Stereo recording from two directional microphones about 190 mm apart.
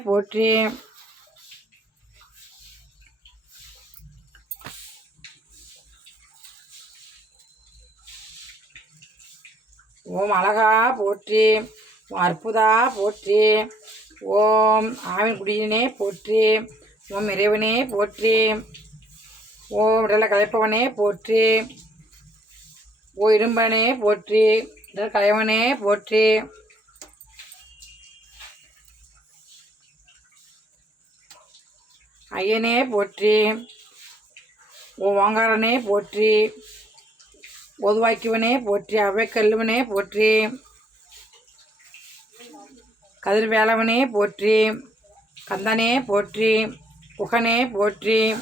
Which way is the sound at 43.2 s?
5° right (ahead or behind).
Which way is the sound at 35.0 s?
10° right (ahead or behind).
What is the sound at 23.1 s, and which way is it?
Speech, 20° right (ahead or behind).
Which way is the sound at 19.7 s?
15° right (ahead or behind).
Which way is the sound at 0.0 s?
10° right (ahead or behind).